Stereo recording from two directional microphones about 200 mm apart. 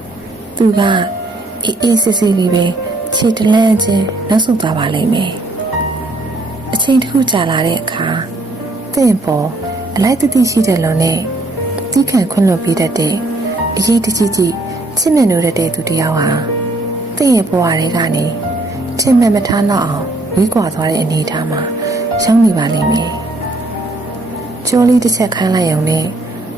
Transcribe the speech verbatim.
သူကအေးအေးဆေးဆေးလေးပဲခြေတလန့်ချင်းနောက်ဆုတ်သွားပါလိမ့်မယ်အချိန်တစ်ခုကြာလာတဲ့အခါတင့်ပေါ်အလိုက်တတိရှိတဲ့လွန်နဲ့အသီးခံခွင့်လွှတ်ပေးတတ်တဲ့အရေးတကြီးကြီးချစ်မြတ်လို့တဲ့သူတယောက်ဟာတင့်ရဲ့ဘဝတွေကနေချစ်မြတ်မထားတော့အောင်ဝေးကွာသွားတဲ့အနေအထားမှာရှောင်းနေပါလိမ့်မယ်ကြောလေးတစ်ချက်ခိုင်းလိုက်ရုံနဲ့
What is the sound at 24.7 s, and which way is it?
A woman's voice, 15° right (ahead or behind).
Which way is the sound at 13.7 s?
15° right (ahead or behind).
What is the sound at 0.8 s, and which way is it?
Speech, 25° right (ahead or behind).